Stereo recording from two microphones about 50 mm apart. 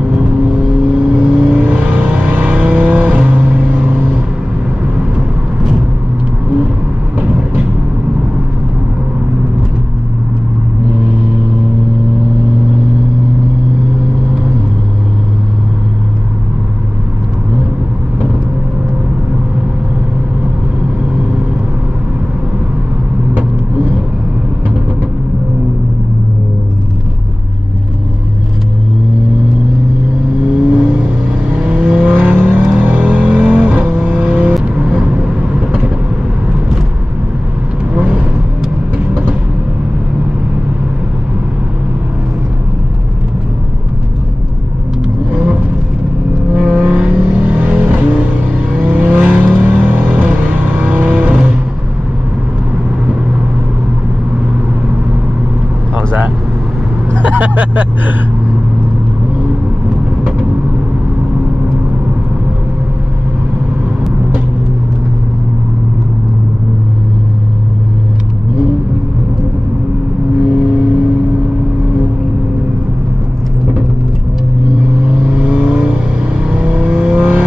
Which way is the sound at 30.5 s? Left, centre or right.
Right.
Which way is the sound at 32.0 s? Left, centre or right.
Right.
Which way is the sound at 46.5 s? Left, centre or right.
Right.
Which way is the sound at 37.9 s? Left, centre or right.
Right.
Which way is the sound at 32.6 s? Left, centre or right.
Right.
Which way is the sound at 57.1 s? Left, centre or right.
Right.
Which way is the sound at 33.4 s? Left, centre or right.
Right.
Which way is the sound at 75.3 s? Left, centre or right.
Centre.